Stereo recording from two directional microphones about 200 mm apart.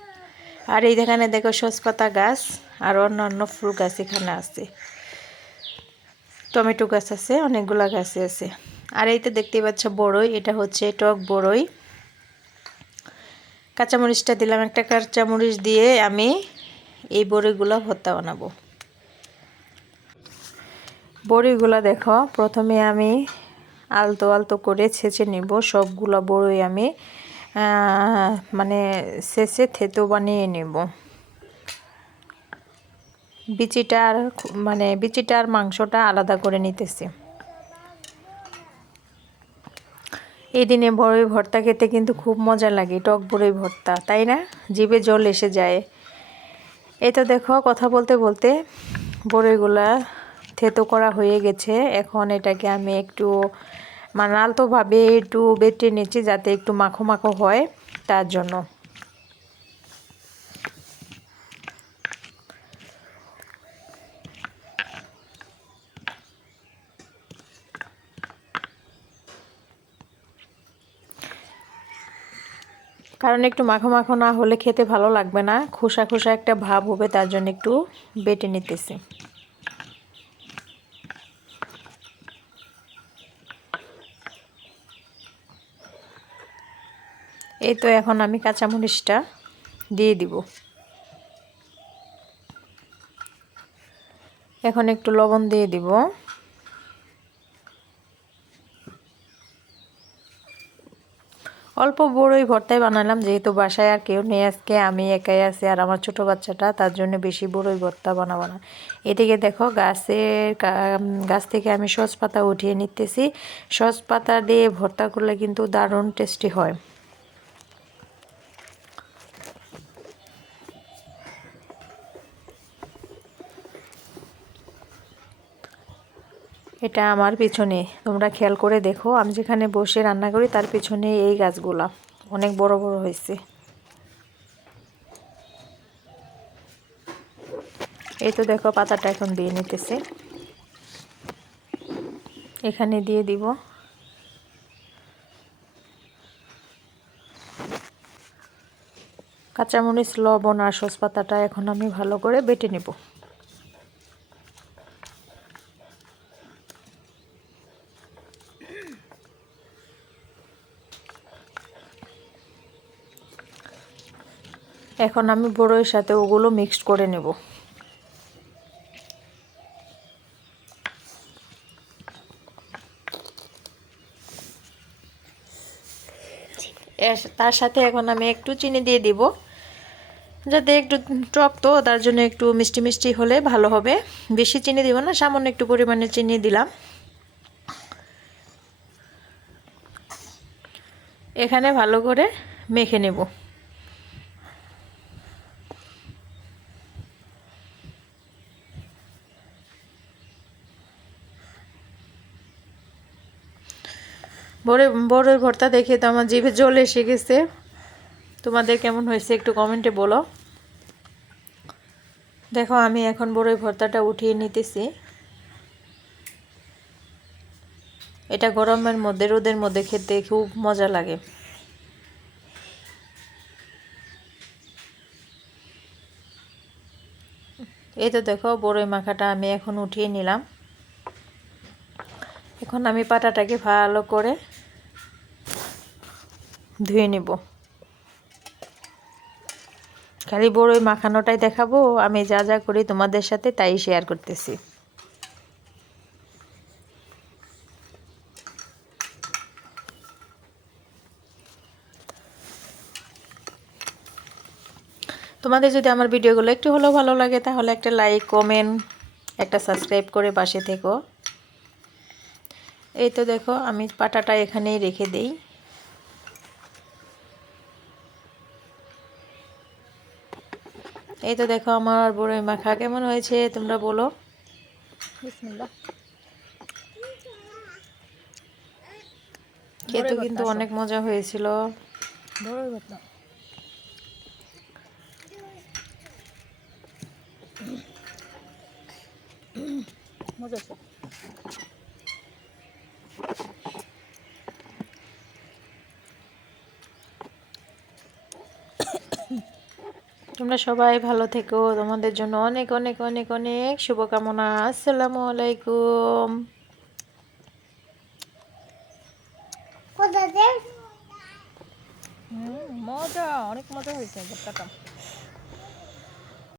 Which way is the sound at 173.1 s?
15° left (ahead or behind).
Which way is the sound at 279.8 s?
Centre (ahead or behind).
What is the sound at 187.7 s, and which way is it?
Cough, centre (ahead or behind).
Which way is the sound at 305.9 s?
5° right (ahead or behind).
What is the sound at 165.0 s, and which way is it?
Speech, 10° right (ahead or behind).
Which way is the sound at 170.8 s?
Centre (ahead or behind).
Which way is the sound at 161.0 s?
Centre (ahead or behind).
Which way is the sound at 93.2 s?
25° right (ahead or behind).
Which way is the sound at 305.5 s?
25° right (ahead or behind).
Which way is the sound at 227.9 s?
Centre (ahead or behind).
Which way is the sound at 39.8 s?
5° right (ahead or behind).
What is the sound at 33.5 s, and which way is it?
Speech, 5° right (ahead or behind).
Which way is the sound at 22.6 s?
10° right (ahead or behind).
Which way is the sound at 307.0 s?
Centre (ahead or behind).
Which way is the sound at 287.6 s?
Centre (ahead or behind).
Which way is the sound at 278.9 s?
Centre (ahead or behind).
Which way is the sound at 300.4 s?
5° right (ahead or behind).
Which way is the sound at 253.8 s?
35° right (ahead or behind).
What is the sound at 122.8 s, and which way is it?
Rodents, centre (ahead or behind).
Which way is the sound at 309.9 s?
30° right (ahead or behind).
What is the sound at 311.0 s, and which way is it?
Children playing, centre (ahead or behind).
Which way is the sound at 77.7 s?
Centre (ahead or behind).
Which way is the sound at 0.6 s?
5° right (ahead or behind).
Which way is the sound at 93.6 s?
25° right (ahead or behind).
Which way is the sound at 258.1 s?
25° right (ahead or behind).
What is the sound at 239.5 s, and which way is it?
A woman's voice, centre (ahead or behind).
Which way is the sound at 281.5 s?
25° right (ahead or behind).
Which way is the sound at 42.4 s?
5° right (ahead or behind).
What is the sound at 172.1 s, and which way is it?
Horse, centre (ahead or behind).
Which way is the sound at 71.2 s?
10° right (ahead or behind).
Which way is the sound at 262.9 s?
5° right (ahead or behind).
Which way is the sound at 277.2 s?
Centre (ahead or behind).